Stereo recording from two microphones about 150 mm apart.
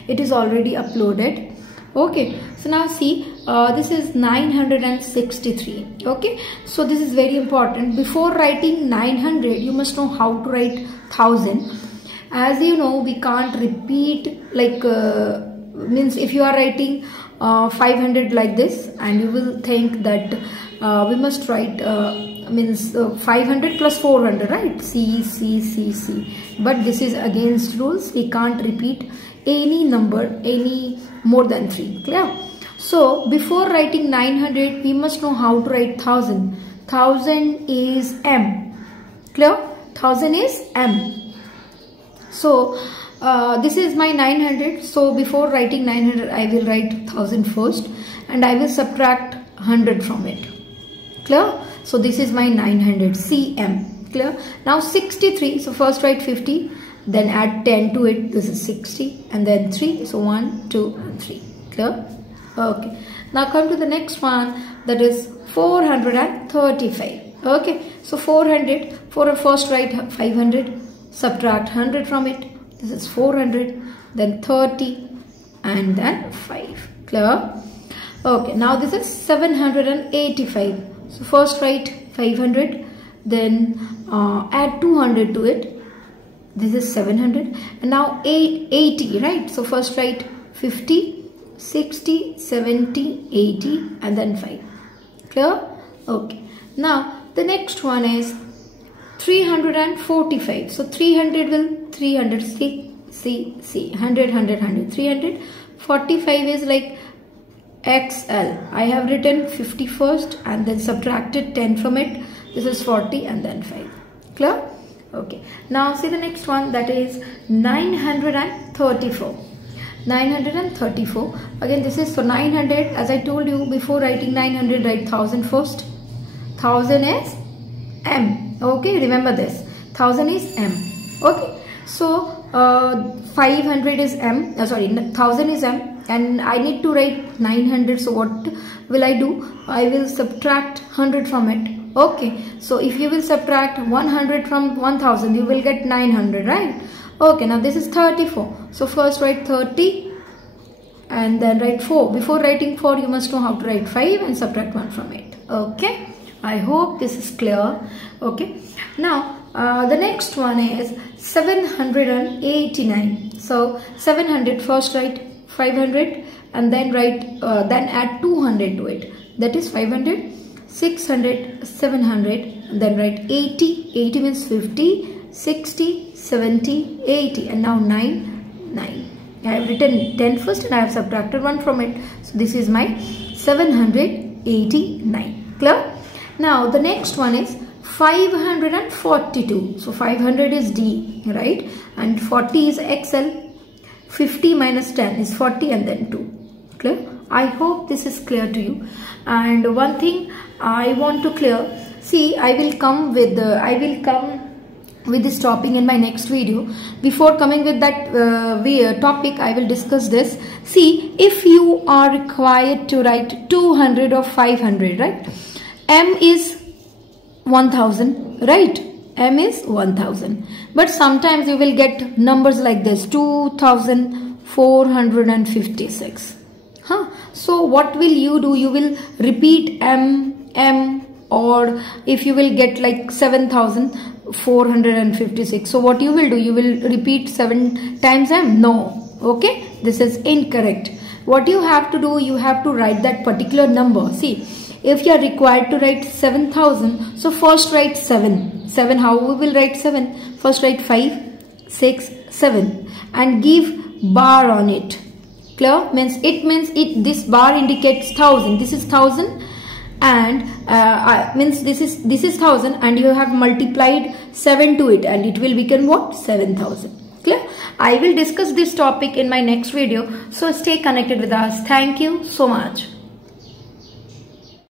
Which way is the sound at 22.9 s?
25° left (ahead or behind).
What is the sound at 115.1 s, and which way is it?
A woman's voice, 20° left (ahead or behind).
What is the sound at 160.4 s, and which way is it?
A woman's voice, 20° left (ahead or behind).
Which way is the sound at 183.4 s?
20° left (ahead or behind).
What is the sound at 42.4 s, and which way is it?
A woman's voice, 25° left (ahead or behind).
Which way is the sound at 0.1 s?
20° left (ahead or behind).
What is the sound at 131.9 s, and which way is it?
A woman's voice, 25° left (ahead or behind).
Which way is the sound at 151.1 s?
25° left (ahead or behind).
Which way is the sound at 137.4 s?
25° left (ahead or behind).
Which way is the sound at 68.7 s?
30° left (ahead or behind).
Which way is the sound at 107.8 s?
25° left (ahead or behind).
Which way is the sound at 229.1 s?
30° left (ahead or behind).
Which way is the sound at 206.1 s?
25° left (ahead or behind).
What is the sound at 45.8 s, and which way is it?
A woman's voice, 25° left (ahead or behind).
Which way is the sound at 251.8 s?
25° left (ahead or behind).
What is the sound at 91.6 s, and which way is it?
A woman's voice, 25° left (ahead or behind).